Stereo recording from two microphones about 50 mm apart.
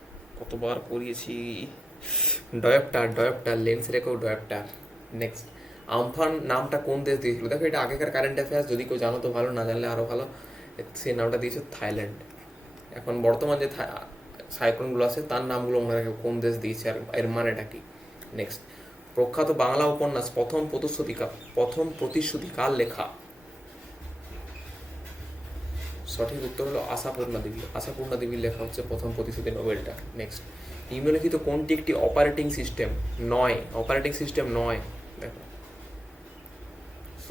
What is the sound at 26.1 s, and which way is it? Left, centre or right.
Speech, centre.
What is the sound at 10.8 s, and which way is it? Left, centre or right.
Speech, centre.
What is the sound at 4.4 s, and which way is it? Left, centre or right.
Speech, centre.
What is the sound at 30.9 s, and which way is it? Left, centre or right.
Speech, centre.